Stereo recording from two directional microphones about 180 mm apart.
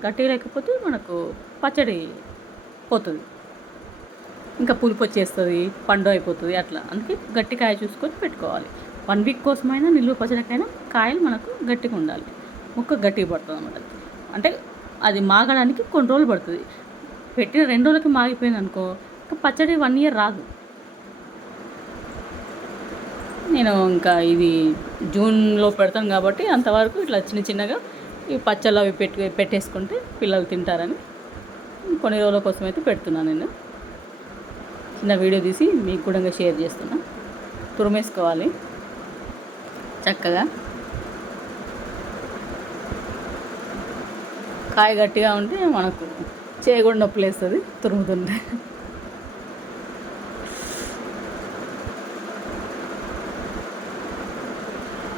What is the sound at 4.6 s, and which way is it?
Speech, 10° right (ahead or behind).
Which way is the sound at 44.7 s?
15° right (ahead or behind).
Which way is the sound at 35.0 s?
10° right (ahead or behind).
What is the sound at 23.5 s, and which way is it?
Speech, 5° right (ahead or behind).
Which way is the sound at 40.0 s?
10° right (ahead or behind).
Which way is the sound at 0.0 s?
10° right (ahead or behind).